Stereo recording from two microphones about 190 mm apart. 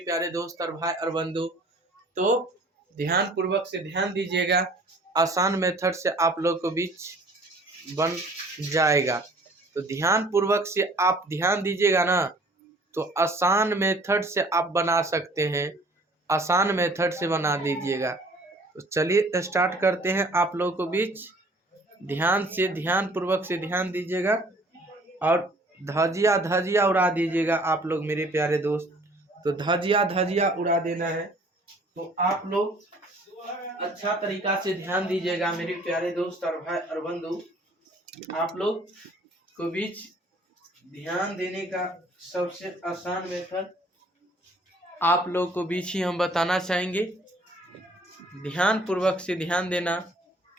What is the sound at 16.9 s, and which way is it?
A man's voice, 15° right (ahead or behind).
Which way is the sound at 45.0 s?
10° left (ahead or behind).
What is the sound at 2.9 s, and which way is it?
Speech, 50° right (ahead or behind).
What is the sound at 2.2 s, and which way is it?
Speech, 40° right (ahead or behind).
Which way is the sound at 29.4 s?
25° right (ahead or behind).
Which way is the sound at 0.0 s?
15° right (ahead or behind).